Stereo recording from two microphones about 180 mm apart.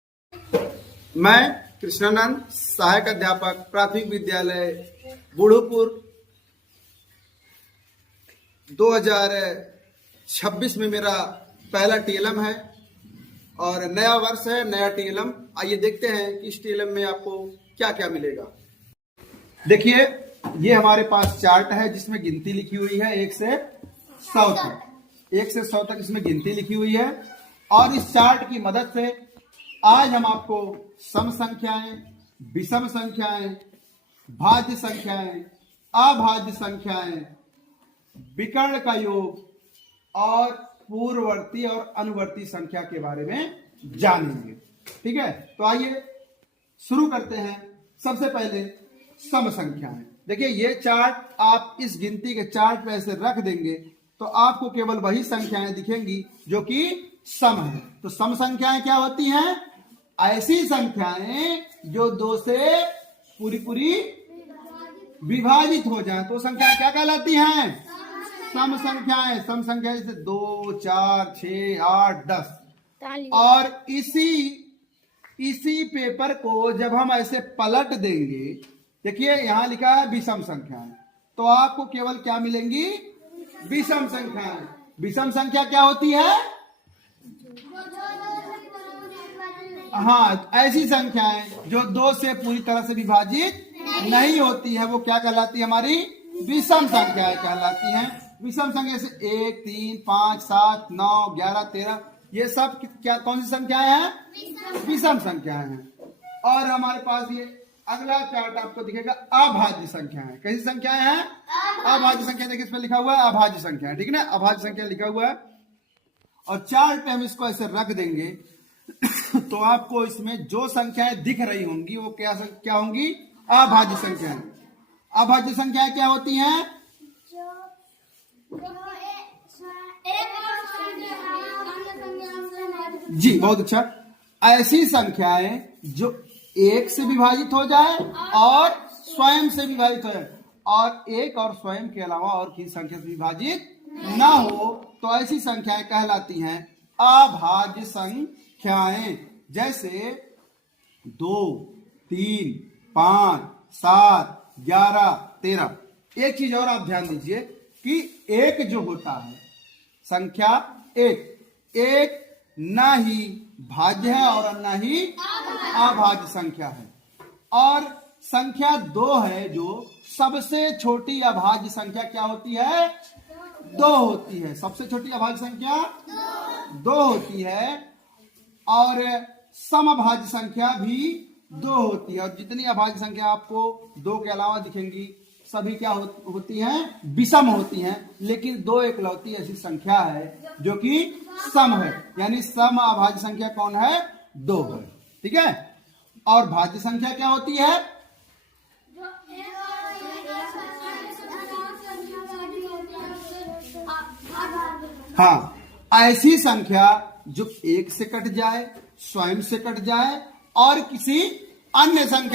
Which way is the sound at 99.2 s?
35° right (ahead or behind).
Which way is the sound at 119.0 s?
45° right (ahead or behind).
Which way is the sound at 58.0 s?
30° right (ahead or behind).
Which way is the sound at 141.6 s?
25° right (ahead or behind).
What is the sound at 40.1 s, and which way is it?
A man's voice, 50° right (ahead or behind).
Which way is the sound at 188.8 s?
25° right (ahead or behind).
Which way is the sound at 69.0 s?
45° right (ahead or behind).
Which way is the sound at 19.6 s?
60° right (ahead or behind).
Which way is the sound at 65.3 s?
45° right (ahead or behind).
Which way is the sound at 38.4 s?
40° right (ahead or behind).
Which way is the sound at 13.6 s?
5° right (ahead or behind).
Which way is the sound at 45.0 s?
45° right (ahead or behind).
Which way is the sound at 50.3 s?
55° right (ahead or behind).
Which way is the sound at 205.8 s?
45° right (ahead or behind).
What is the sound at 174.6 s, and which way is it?
A man's voice, 30° right (ahead or behind).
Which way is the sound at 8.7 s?
Centre (ahead or behind).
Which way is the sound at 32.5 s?
40° right (ahead or behind).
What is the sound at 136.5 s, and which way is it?
A woman's voice, 25° right (ahead or behind).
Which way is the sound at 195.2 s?
45° right (ahead or behind).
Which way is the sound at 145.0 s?
30° right (ahead or behind).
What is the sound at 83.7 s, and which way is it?
A man's voice, 60° right (ahead or behind).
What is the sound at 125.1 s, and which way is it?
A woman's voice, 50° right (ahead or behind).